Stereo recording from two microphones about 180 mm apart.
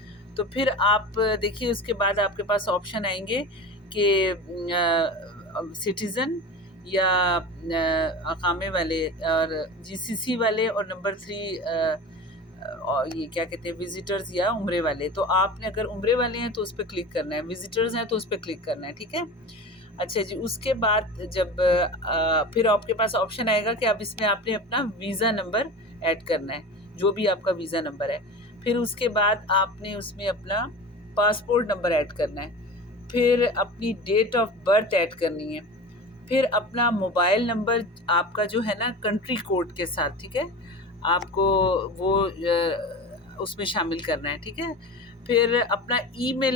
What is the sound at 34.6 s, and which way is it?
Speech, 25° left (ahead or behind).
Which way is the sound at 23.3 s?
30° left (ahead or behind).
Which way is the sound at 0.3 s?
30° left (ahead or behind).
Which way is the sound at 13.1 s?
25° left (ahead or behind).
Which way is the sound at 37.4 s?
30° left (ahead or behind).